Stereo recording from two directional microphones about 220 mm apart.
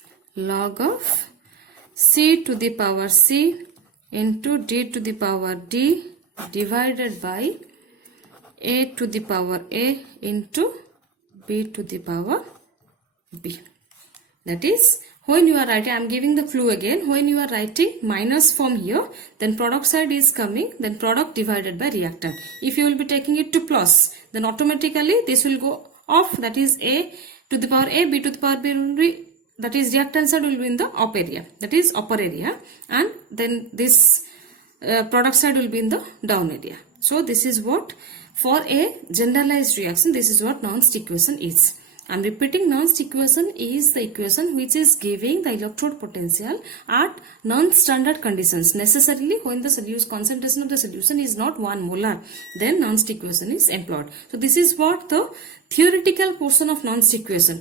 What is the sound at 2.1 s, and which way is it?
A woman's voice, 45° right (ahead or behind).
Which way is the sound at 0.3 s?
45° right (ahead or behind).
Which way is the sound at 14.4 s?
45° right (ahead or behind).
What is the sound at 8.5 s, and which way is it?
A woman's voice, 45° right (ahead or behind).